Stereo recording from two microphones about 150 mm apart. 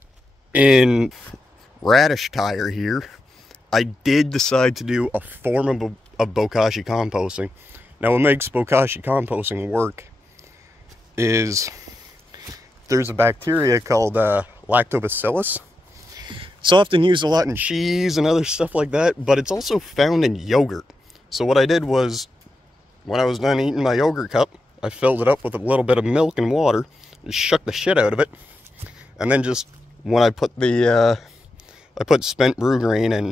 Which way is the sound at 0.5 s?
5° right (ahead or behind).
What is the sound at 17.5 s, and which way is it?
Speech, 5° right (ahead or behind).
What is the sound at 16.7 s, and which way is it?
Speech, 35° right (ahead or behind).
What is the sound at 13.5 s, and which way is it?
Speech, 20° right (ahead or behind).